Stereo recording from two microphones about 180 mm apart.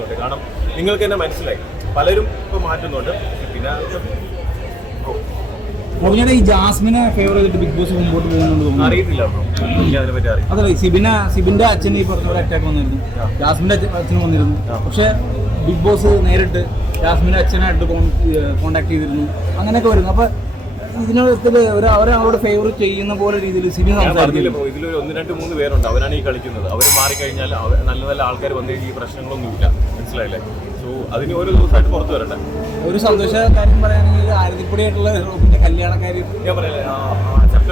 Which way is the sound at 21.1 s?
25° right (ahead or behind).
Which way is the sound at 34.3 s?
25° right (ahead or behind).